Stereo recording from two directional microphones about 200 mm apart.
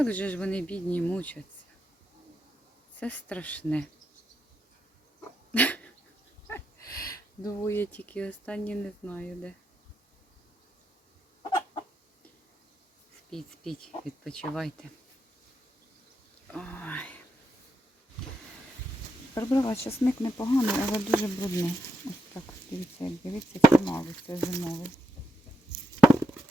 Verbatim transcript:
Як же ж вони бідні мучаться. Це страшне. Двоє тільки, останні не знаю де. Спіть, спіть, відпочивайте. Ой. Перебривач часник непоганий, але дуже брудний. Ось так, дивіться, як дивіться, фінал, це зимовий.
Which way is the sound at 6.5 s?
10° left (ahead or behind).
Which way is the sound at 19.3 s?
15° left (ahead or behind).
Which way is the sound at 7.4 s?
10° left (ahead or behind).